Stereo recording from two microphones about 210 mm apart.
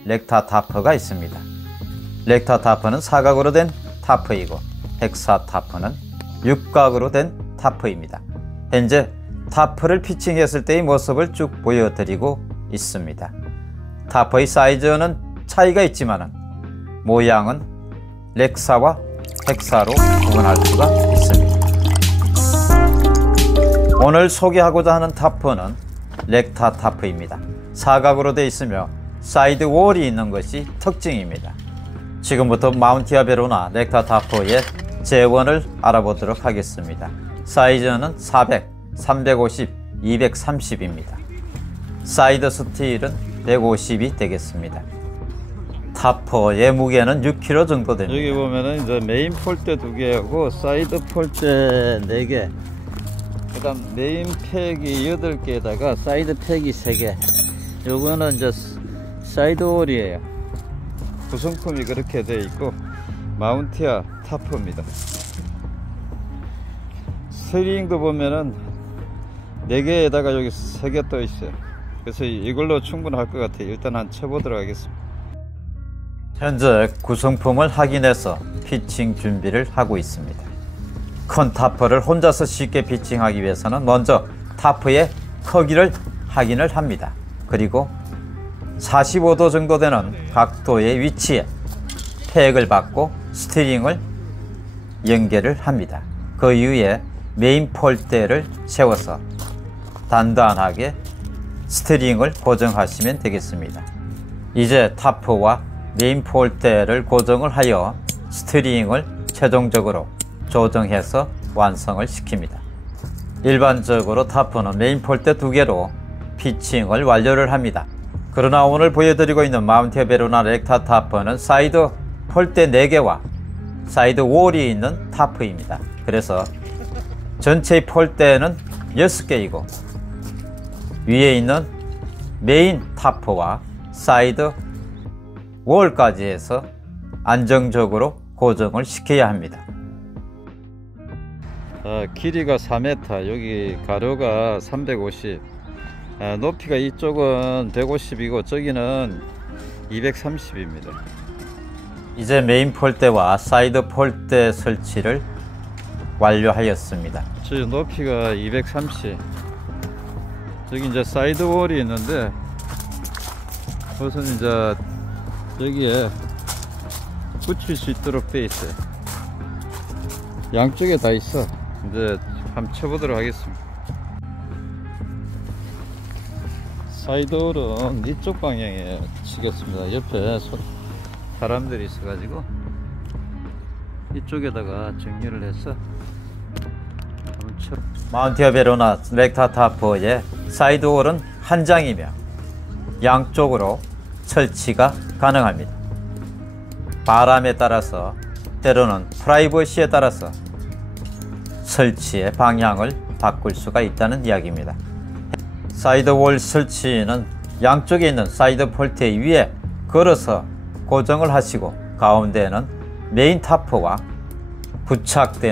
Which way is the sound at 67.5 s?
5° left (ahead or behind).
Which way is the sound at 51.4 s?
15° right (ahead or behind).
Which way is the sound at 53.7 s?
5° left (ahead or behind).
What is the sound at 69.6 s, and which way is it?
Speech, 5° left (ahead or behind).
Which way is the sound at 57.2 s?
Centre (ahead or behind).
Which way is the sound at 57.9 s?
10° right (ahead or behind).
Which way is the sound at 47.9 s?
Centre (ahead or behind).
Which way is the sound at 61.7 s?
Centre (ahead or behind).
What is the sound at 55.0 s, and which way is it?
Speech, centre (ahead or behind).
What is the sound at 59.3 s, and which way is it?
Speech, 15° right (ahead or behind).